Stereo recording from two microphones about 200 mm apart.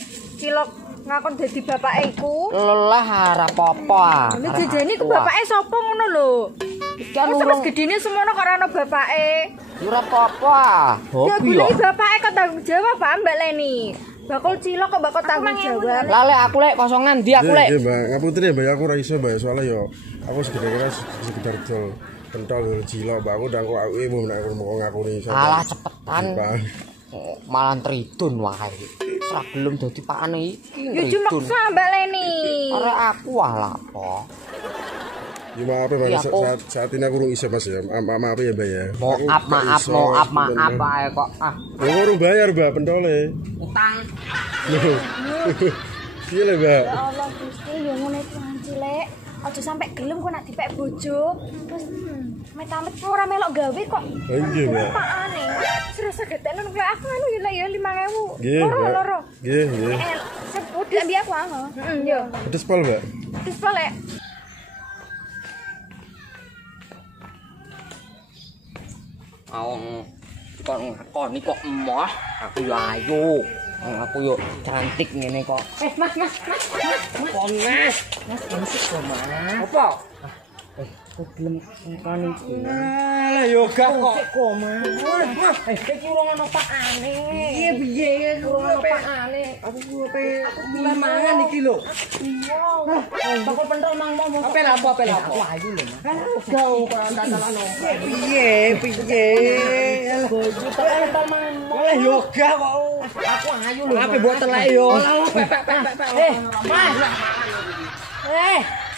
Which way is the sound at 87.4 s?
50° right (ahead or behind).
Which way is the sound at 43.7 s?
50° right (ahead or behind).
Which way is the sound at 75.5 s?
15° right (ahead or behind).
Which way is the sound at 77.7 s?
50° right (ahead or behind).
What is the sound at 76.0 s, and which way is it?
Speech, 45° right (ahead or behind).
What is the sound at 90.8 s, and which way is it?
Speech, 55° right (ahead or behind).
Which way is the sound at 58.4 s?
45° right (ahead or behind).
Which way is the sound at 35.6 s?
45° right (ahead or behind).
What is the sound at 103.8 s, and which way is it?
A man's voice, 40° right (ahead or behind).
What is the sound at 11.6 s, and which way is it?
Speech, 10° left (ahead or behind).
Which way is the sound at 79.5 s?
50° right (ahead or behind).